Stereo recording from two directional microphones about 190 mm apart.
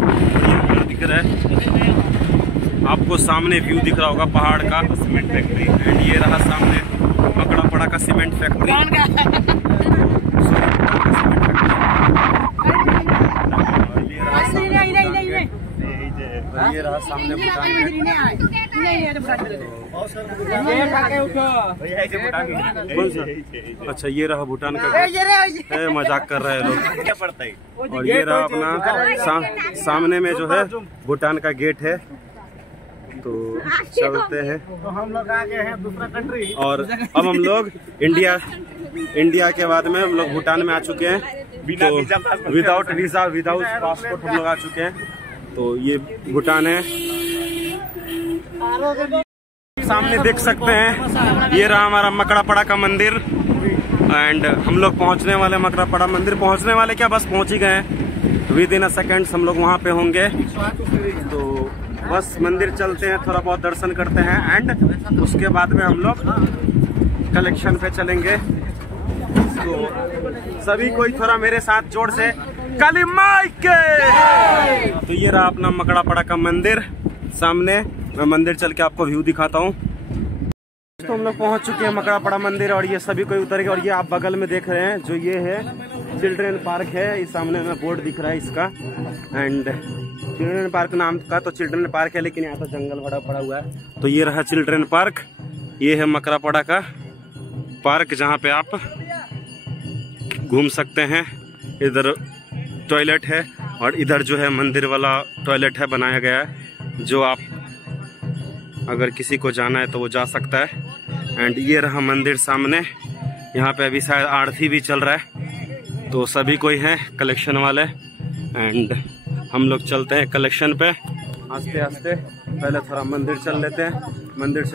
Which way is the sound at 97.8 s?
5° left (ahead or behind).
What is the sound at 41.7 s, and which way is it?
Speech, 45° right (ahead or behind).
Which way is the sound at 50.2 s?
15° left (ahead or behind).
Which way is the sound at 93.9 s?
15° left (ahead or behind).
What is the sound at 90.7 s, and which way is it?
Speech, 15° left (ahead or behind).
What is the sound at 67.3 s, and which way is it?
Speech, 10° right (ahead or behind).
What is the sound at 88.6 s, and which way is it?
Speech, 10° left (ahead or behind).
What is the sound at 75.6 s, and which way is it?
Speech, centre (ahead or behind).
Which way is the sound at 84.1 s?
20° left (ahead or behind).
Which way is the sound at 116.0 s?
25° right (ahead or behind).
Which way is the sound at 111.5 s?
15° right (ahead or behind).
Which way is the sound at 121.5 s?
15° right (ahead or behind).